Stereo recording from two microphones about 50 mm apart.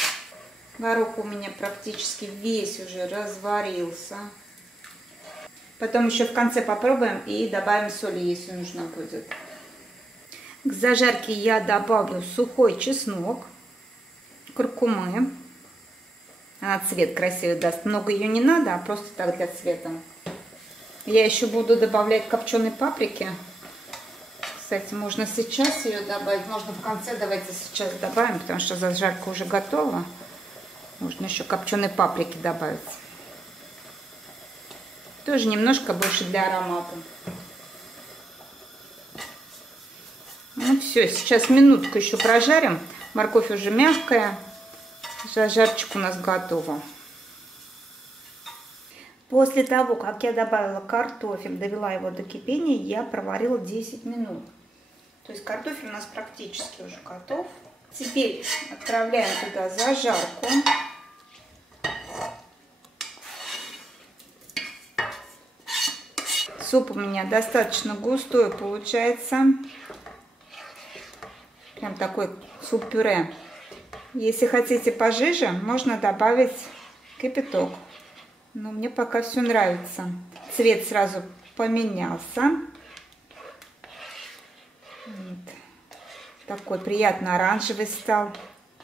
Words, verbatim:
Горох у меня практически весь уже разварился. Потом еще в конце попробуем и добавим соли, если нужно будет. К зажарке я добавлю сухой чеснок, куркумы. Она цвет красивый даст. Много ее не надо, а просто так для цвета. Я еще буду добавлять копченой паприки. Кстати, можно сейчас ее добавить, можно в конце. Давайте сейчас добавим, потому что зажарка уже готова. Можно еще копченой паприки добавить. Тоже немножко больше для аромата. Ну все, сейчас минутку еще прожарим. Морковь уже мягкая. Зажарчик у нас готова. После того, как я добавила картофель, довела его до кипения, я проварила десять минут. То есть картофель у нас практически уже готов. Теперь отправляем туда зажарку. Суп у меня достаточно густой получается. Прям такой суп-пюре. Если хотите пожиже, можно добавить кипяток. Но мне пока все нравится. Цвет сразу поменялся. Вот. Такой приятно оранжевый стал.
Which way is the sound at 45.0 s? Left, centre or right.
Centre.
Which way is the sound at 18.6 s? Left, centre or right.
Centre.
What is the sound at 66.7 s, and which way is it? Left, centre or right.
Speech, centre.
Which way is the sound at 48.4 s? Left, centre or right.
Centre.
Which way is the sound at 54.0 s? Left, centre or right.
Centre.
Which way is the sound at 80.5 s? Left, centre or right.
Centre.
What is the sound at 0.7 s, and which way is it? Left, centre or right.
Speech, centre.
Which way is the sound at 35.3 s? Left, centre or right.
Right.